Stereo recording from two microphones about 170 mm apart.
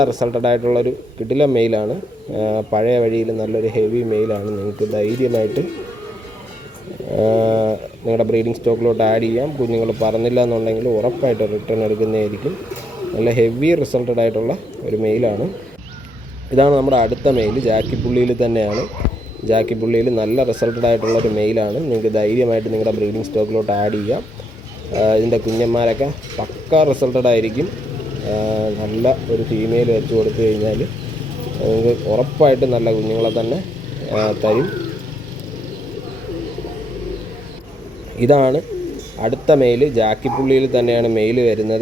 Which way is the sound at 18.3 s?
30° right (ahead or behind).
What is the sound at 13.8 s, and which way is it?
Speech, 30° right (ahead or behind).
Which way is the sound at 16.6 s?
30° right (ahead or behind).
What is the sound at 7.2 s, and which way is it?
Speech, 30° right (ahead or behind).